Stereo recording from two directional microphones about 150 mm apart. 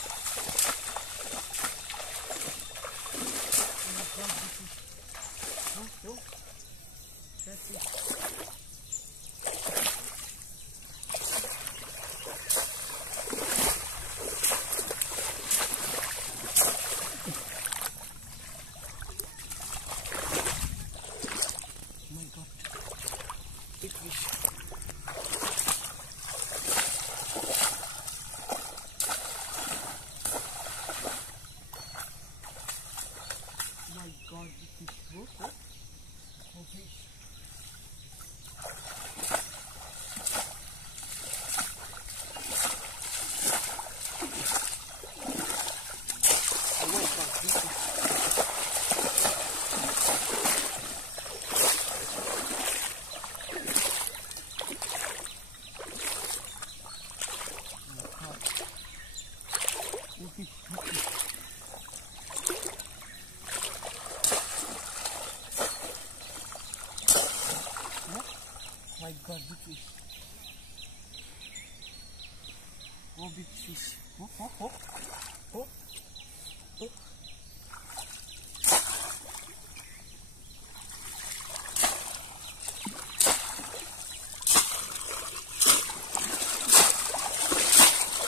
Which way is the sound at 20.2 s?
Centre (ahead or behind).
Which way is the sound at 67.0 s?
25° left (ahead or behind).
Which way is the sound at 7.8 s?
35° left (ahead or behind).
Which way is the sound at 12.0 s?
20° right (ahead or behind).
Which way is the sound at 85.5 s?
35° left (ahead or behind).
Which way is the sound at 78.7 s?
20° left (ahead or behind).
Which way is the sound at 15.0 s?
5° right (ahead or behind).